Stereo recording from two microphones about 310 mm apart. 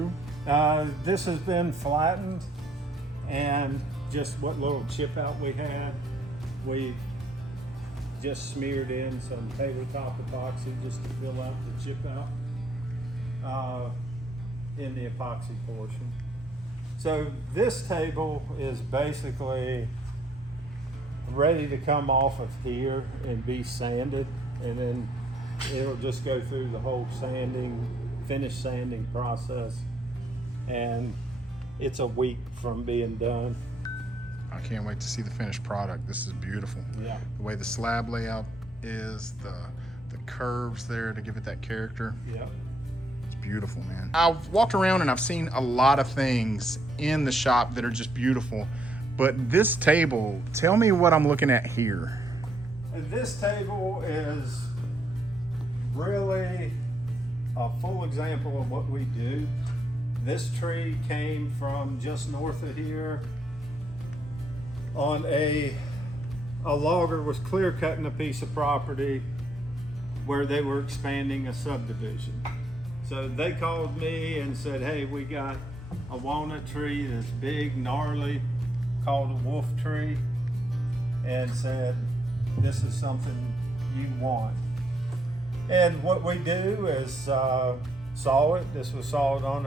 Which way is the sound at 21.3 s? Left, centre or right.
Centre.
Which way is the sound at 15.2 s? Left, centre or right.
Centre.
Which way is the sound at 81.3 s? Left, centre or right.
Centre.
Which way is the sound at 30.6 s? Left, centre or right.
Right.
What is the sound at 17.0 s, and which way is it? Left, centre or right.
Speech, centre.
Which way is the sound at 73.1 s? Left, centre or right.
Centre.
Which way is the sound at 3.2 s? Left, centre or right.
Right.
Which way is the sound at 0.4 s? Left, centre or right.
Centre.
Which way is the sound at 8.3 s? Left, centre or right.
Right.